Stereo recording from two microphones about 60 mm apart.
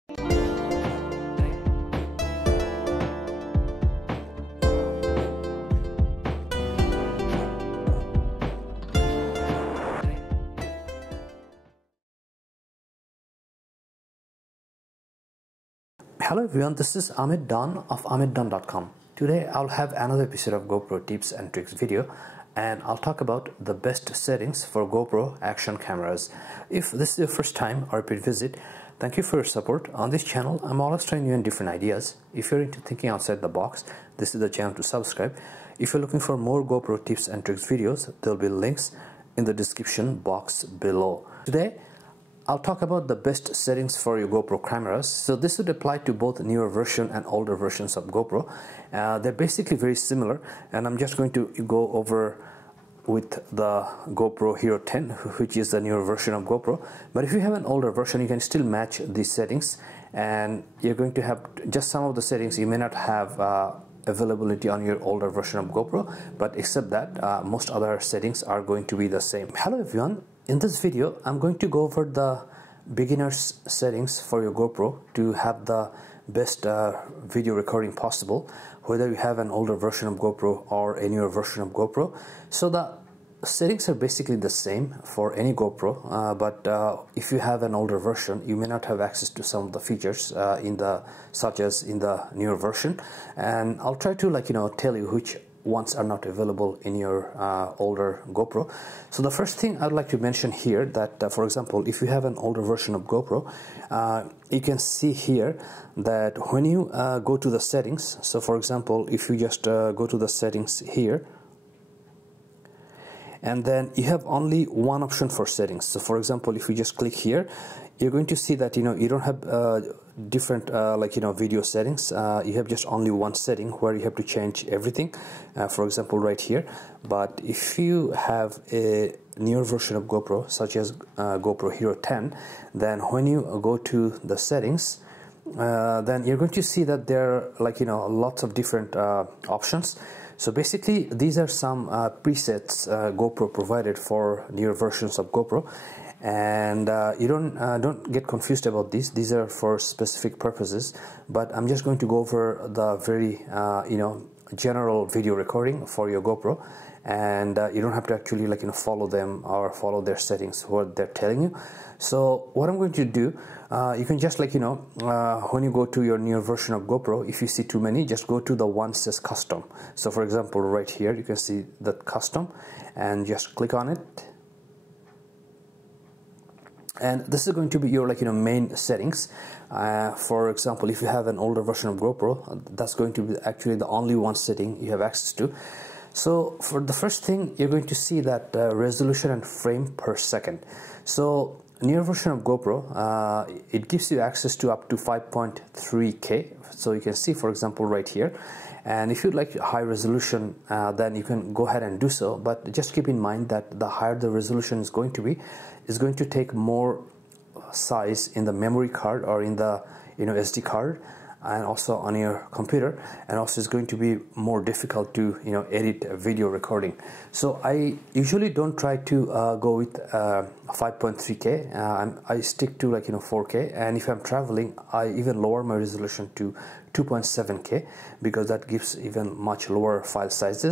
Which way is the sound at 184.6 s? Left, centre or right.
Right.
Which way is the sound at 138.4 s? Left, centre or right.
Right.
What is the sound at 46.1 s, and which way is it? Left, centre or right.
Speech, right.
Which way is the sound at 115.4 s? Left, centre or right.
Right.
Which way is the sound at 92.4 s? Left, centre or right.
Right.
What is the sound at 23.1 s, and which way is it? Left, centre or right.
Speech, right.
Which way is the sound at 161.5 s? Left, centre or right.
Right.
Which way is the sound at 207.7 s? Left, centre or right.
Right.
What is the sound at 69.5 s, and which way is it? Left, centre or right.
Speech, right.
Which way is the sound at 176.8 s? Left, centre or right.
Right.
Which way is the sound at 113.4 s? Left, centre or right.
Right.